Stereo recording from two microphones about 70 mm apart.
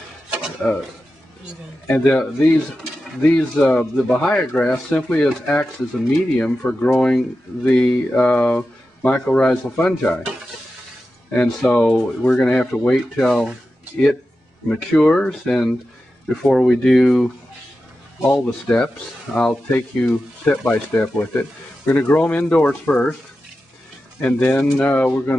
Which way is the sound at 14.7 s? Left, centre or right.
Centre.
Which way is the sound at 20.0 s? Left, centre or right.
Left.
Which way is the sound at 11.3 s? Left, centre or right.
Centre.